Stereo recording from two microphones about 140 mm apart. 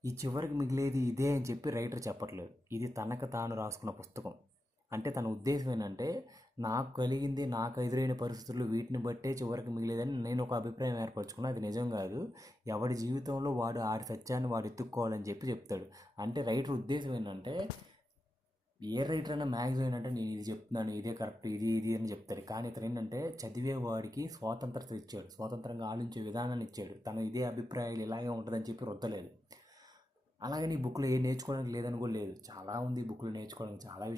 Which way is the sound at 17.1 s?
35° right (ahead or behind).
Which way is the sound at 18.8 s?
30° right (ahead or behind).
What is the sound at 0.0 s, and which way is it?
Speech, 25° right (ahead or behind).